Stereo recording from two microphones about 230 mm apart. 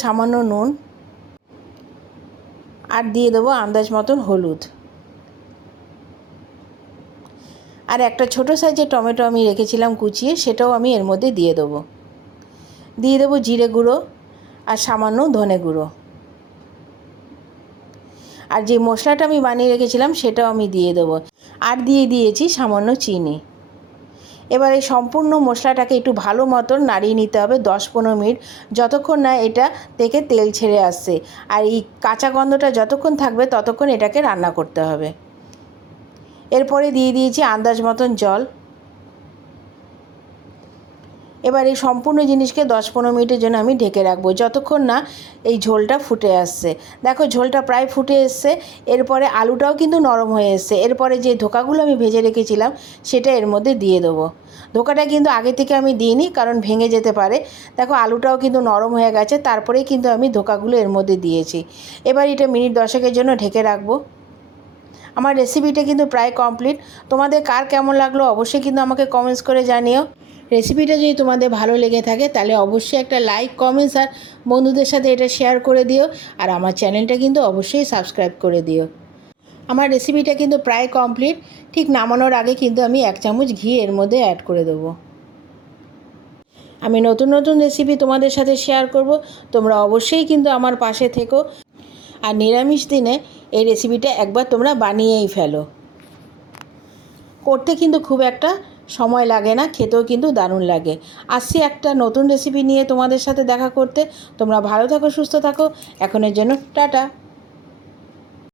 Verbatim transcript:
সামান্য নুন আর দিয়ে দেবো আন্দাজ মতন হলুদ। আর একটা ছোটো সাইজের টমেটো আমি রেখেছিলাম কুচিয়ে, সেটাও আমি এর মধ্যে দিয়ে দেবো। দিয়ে দেবো জিরে গুঁড়ো আর সামান্য ধনে গুঁড়ো। আর যে মশলাটা আমি বানিয়ে রেখেছিলাম সেটাও আমি দিয়ে দেবো। আর দিয়ে দিয়েছি সামান্য চিনি। এবার এই সম্পূর্ণ মশলাটাকে একটু ভালো মতন নাড়িয়ে নিতে হবে দশ পনেরো মিনিট, যতক্ষণ না এটা থেকে তেল ছেড়ে আসছে। আর এই কাঁচা গন্ধটা যতক্ষণ থাকবে ততক্ষণ এটাকে রান্না করতে হবে। এরপরে দিয়ে দিয়েছি আন্দাজ মতন জল। এবার এই সম্পূর্ণ জিনিসকে দশ পনেরো মিনিটের জন্য আমি ঢেকে রাখবো, যতক্ষণ না এই ঝোলটা ফুটে আসছে। দেখো ঝোলটা প্রায় ফুটে এসছে। এরপরে আলুটাও কিন্তু নরম হয়ে এসছে। এরপরে যে ধোকাগুলো আমি ভেজে রেখেছিলাম সেটা এর মধ্যে দিয়ে দেবো। ধোকাটা কিন্তু আগে থেকে আমি দিইনি, কারণ ভেঙে যেতে পারে। দেখো আলুটাও কিন্তু নরম হয়ে গেছে, তারপরেই কিন্তু আমি ধোকাগুলো এর মধ্যে দিয়েছি। এবার এটা মিনিট দশেকের জন্য ঢেকে রাখবো। আমার রেসিপিটা কিন্তু প্রায় কমপ্লিট। তোমাদের কার কেমন লাগলো অবশ্যই কিন্তু আমাকে কমেন্টস করে জানিও। রেসিপিটা যদি তোমাদের ভালো লেগে থাকে তাহলে অবশ্যই একটা লাইক, কমেন্টস আর বন্ধুদের সাথে এটা শেয়ার করে দিও। আর আমার চ্যানেলটা কিন্তু অবশ্যই সাবস্ক্রাইব করে দিও। আমার রেসিপিটা কিন্তু প্রায় কমপ্লিট। ঠিক নামানোর আগে কিন্তু আমি এক চামচ ঘি এর মধ্যে অ্যাড করে দেবো। আমি নতুন নতুন রেসিপি তোমাদের সাথে শেয়ার করব, তোমরা অবশ্যই কিন্তু আমার পাশে থেকো। আর নিরামিষ দিনে এই রেসিপিটা একবার তোমরা বানিয়েই ফেলো। করতে কিন্তু খুব একটা সময় লাগে না, খেতেও কিন্তু দারুণ লাগে। আসছি একটা নতুন রেসিপি নিয়ে তোমাদের সাথে দেখা করতে। তোমরা ভালো থাকো, সুস্থ থাকো। এখনের জন্য টাটা।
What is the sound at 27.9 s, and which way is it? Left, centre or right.
A woman's voice, centre.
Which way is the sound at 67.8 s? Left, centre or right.
Centre.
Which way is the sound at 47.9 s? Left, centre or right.
Centre.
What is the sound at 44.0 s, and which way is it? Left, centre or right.
A woman's voice, centre.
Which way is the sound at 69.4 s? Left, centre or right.
Centre.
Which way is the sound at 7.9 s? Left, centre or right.
Right.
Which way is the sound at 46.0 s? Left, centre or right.
Centre.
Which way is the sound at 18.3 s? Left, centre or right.
Centre.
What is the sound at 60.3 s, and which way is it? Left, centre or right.
A woman's voice, centre.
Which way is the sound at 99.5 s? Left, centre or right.
Centre.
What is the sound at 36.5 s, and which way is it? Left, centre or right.
A woman's voice, centre.